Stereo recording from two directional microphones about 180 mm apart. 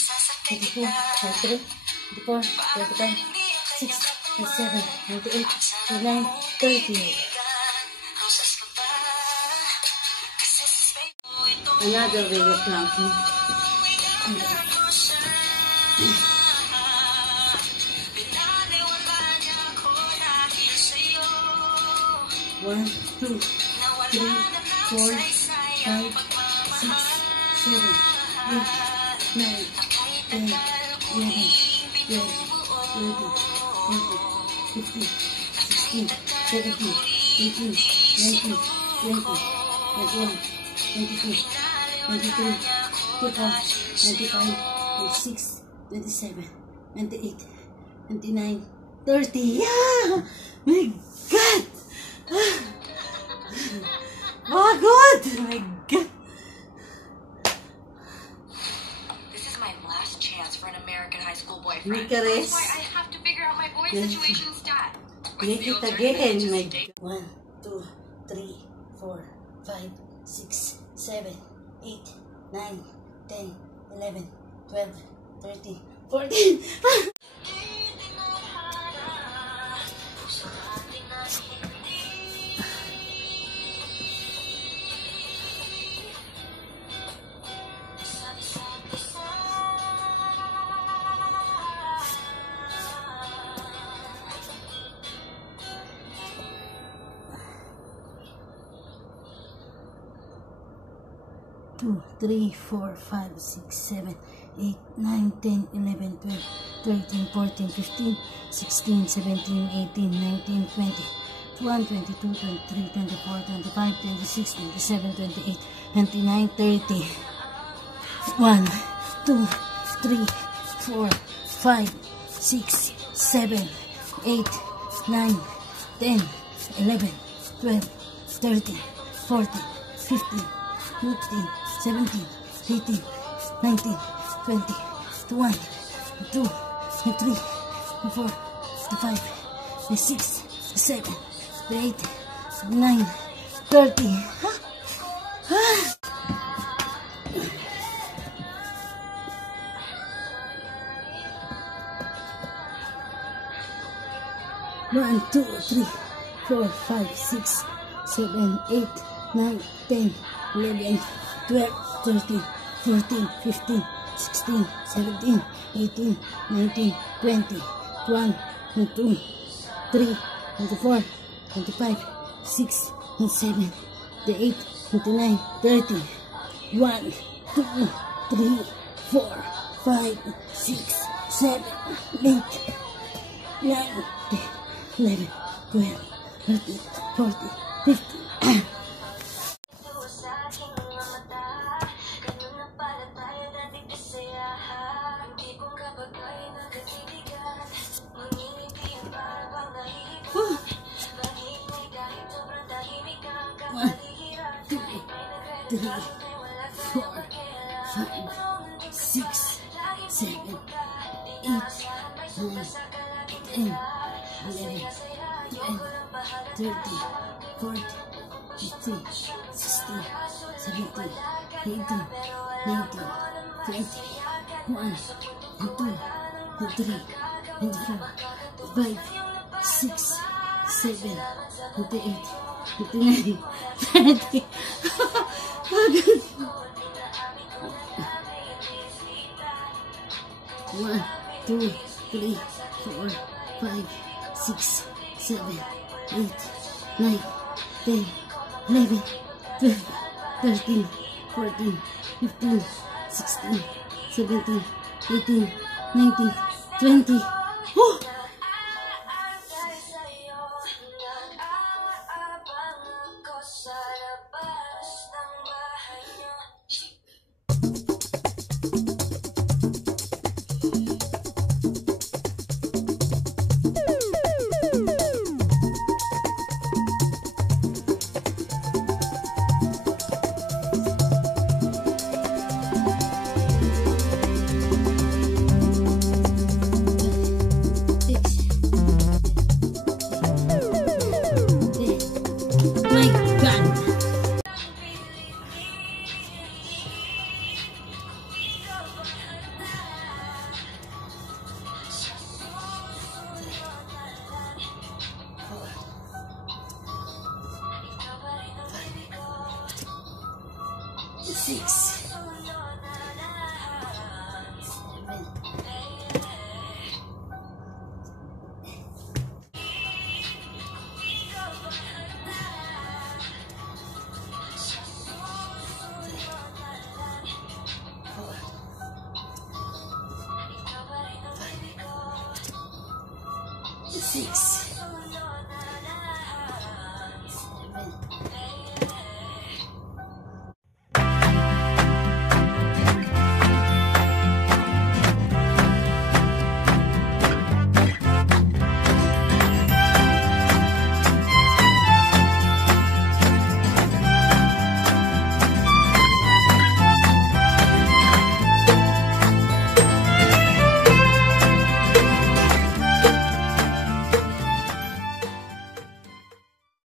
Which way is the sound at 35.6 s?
55° left (ahead or behind).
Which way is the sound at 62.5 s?
55° left (ahead or behind).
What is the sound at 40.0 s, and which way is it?
Music, 55° left (ahead or behind).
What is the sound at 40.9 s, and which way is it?
Speech, 55° left (ahead or behind).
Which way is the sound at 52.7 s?
55° left (ahead or behind).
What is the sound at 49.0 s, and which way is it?
Speech, 5° right (ahead or behind).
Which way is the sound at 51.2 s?
10° right (ahead or behind).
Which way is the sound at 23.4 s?
60° left (ahead or behind).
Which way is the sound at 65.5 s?
55° left (ahead or behind).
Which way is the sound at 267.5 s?
Centre (ahead or behind).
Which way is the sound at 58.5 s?
60° left (ahead or behind).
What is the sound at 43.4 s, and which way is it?
Music, 60° left (ahead or behind).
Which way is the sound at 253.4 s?
20° left (ahead or behind).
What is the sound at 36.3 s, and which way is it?
Speech, 55° left (ahead or behind).